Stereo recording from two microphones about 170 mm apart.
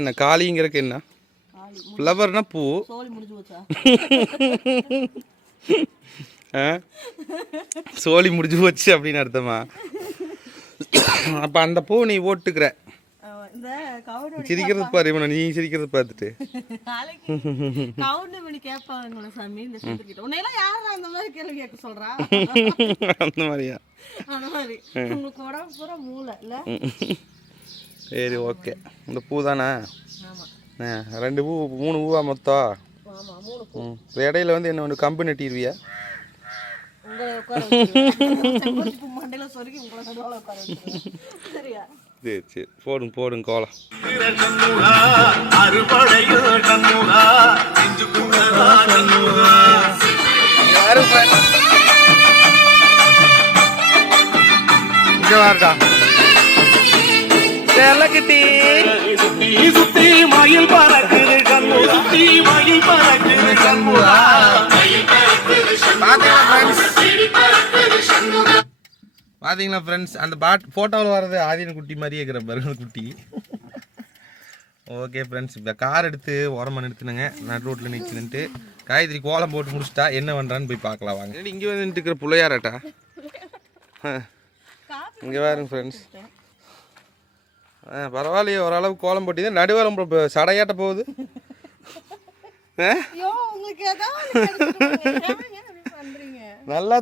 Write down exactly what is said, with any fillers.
என்ன காளிங்கிறதுக்கு என்ன ஃப்ளவர்னா பூ சோழி முடிஞ்சு போச்சு அப்படின்னு அர்த்தமா? அப்ப அந்த பூ நீ ஓட்டுக்கிற சிரிக்கிறது பாரு இவனை, நீ சிரிக்கிறது பார்த்துட்டு அந்த மாதிரியா? சரி ஓகே. இந்த பூ தானே? ரெண்டு பூ மூணு பூவா மொத்தம்? இடையில வந்து என்ன ஒன்று கம்பு நட்டிடுவியா? சரி சரி போடுங்க போடுங்க கோலம். சுத்தி மயில் பறக்குது கண்முகா, சுத்தி மயில் பறக்குது கண்முகா. பாத்தீங்களா ஃப்ரெண்ட்ஸ், அந்த பாட் போட்டோவில் வர்றது ஆதின குட்டி மாதிரியே இருக்கிற பாருங்க குட்டி. ஓகே ஃப்ரெண்ட்ஸ், இப்போ கார் எடுத்து ஓரமாக நிறுத்துனுங்க, நடு ரோட்டில் நிற்குதுன்ட்டு. காய்கறி கோலம் போட்டு முடிச்சுட்டா என்ன பண்ணுறான்னு போய் பார்க்கலாம் வாங்க. இங்கே வந்து நின்றுக்கிற பிள்ளையாராட்டா இங்கே பாருங்க ஃப்ரெண்ட்ஸ். ஆ பரவாயில்லையே, ஓரளவுக்கு கோலம் போட்டி தான். நடுவாரம் சடையாட்ட போகுது. நல்லா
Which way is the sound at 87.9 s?
Centre (ahead or behind).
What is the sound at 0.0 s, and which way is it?
Speech, centre (ahead or behind).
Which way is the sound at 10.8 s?
15° right (ahead or behind).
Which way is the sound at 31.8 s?
Centre (ahead or behind).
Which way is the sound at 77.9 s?
5° right (ahead or behind).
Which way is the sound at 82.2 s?
5° left (ahead or behind).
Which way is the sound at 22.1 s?
5° left (ahead or behind).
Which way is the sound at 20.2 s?
40° left (ahead or behind).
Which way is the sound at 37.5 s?
10° left (ahead or behind).